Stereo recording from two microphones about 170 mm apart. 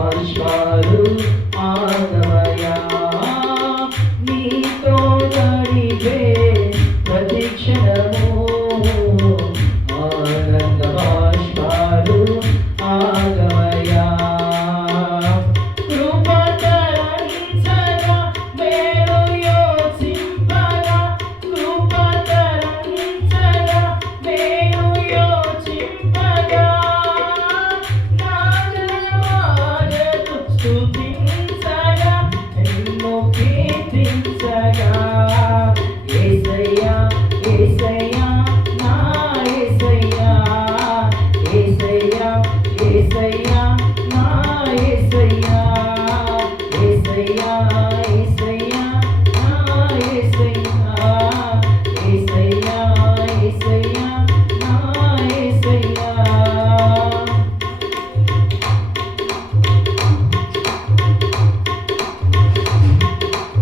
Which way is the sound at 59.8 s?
90° right.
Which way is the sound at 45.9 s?
90° right.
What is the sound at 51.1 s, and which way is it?
Music, 90° right.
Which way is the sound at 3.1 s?
90° right.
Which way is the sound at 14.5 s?
90° right.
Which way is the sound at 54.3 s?
90° right.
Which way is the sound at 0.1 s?
90° right.